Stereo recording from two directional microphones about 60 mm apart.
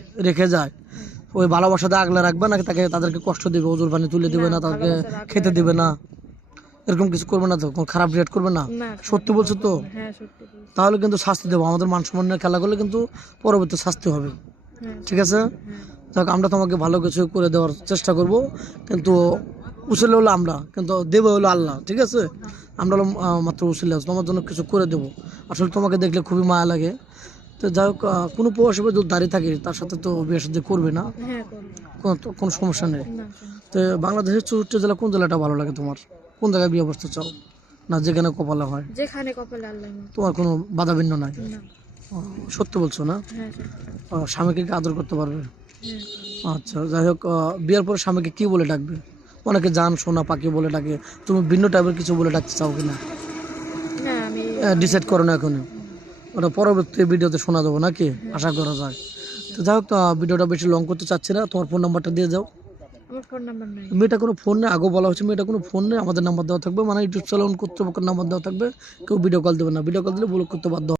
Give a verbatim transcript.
রেখে যায়, ওই ভালোবাসাতে আগলে রাখবে না, তাকে তাদেরকে কষ্ট দেবে, ওজুর পানি তুলে দেবে না, তাদেরকে খেতে দেবে না, এরকম কিছু করবে না তো, খারাপ রিয়েক্ট করবে না? সত্যি বলছো তো? তাহলে কিন্তু শাস্তি দেবো। আমাদের মান সম্মান নিয়ে খেলা করলে কিন্তু পরবর্তী শাস্তি হবে, ঠিক আছে? যাক, আমরা তোমাকে ভালো কিছু করে দেওয়ার চেষ্টা করব, কিন্তু উসিলা হলো আমরা, কিন্তু দেবো হলো আল্লাহ, ঠিক আছে? আমরা হলো মাত্র উসিলা, তোমার জন্য কিছু করে দেবো। আসলে তোমাকে দেখলে খুবই মায়া লাগে। তো যাই হোক, কোনো প্রবাসী যদি দাঁড়িয়ে থাকে তার সাথে তো বিয়ে সাথে করবে না, কোনো সমস্যা নেই। তো বাংলাদেশের চৌষট্টি জেলা কোন জেলাটা ভালো লাগে তোমার? কোন জায়গায় বিয়ে বসতে চাও? না যেখানে কপালে হয়, যেখানে কপালে আল্লাহ, তোমার কোনো বাধা বিঘ্ন নাই? সত্য বলছো না? স্বামীকে কি আদর করতে পারবে? আচ্ছা, যাই হোক, বিয়ের পরে স্বামীকে কি বলে ডাকবে? অনেকে জান, সোনা, পাখি বলে ডাকে, তুমি ভিন্ন টাইপের কিছু বলে ডাকতে চাও কিনা? ডিসাইড করো না এখন, ওটা পরবর্তী ভিডিওতে শোনা যাবো নাকি, আশা করা যায়। তো যাই হোক, ভিডিওটা বেশি লং করতে চাচ্ছি না, তোমার ফোন নাম্বারটা দিয়ে যাও। মেয়েটা কোনো ফোন নেই, আগে বলা হচ্ছে মেয়েটা কোনো ফোন নেই, আমাদের নাম্বার দেওয়া থাকবে, মানে ইউটিউব চ্যানেল কর্তৃপক্ষের নাম্বার দেওয়া থাকবে, কেউ ভিডিও কল দেবে না, ভিডিও কল দিলে ব্লক করতে বাধ্য।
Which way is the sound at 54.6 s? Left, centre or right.
Centre.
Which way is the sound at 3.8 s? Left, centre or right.
Centre.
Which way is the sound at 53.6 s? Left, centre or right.
Left.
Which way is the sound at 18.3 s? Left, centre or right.
Centre.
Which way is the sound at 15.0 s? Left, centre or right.
Centre.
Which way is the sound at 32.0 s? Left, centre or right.
Centre.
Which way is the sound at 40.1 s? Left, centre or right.
Centre.